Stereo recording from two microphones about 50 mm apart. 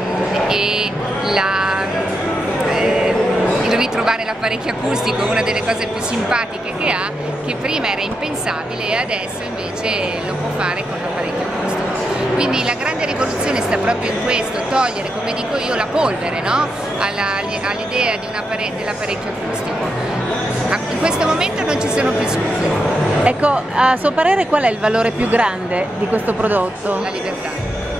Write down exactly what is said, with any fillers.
e la, eh, il ritrovare l'apparecchio acustico, una delle cose più simpatiche che ha, che prima era impensabile e adesso invece lo può fare con l'apparecchio acustico. Quindi la grande rivoluzione sta proprio in questo, togliere, come dico io, la polvere, no? all'idea dell'apparecchio acustico. In questo momento non ci sono più scuse. Ecco, a suo parere qual è il valore più grande di questo prodotto? La libertà.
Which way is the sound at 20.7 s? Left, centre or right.
Centre.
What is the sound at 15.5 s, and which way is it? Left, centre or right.
Speech, centre.